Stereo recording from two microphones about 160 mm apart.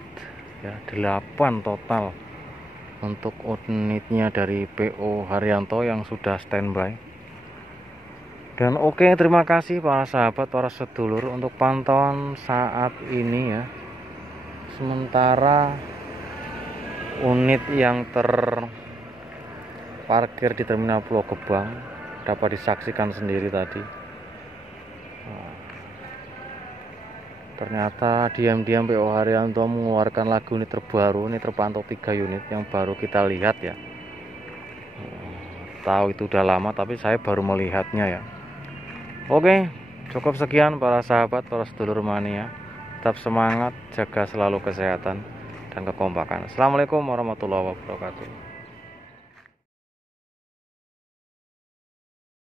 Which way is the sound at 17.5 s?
10° right (ahead or behind).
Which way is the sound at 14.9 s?
35° right (ahead or behind).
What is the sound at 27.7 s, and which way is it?
Speech, 25° right (ahead or behind).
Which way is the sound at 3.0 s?
10° right (ahead or behind).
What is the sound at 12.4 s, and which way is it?
Speech, 20° right (ahead or behind).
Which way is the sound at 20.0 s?
25° right (ahead or behind).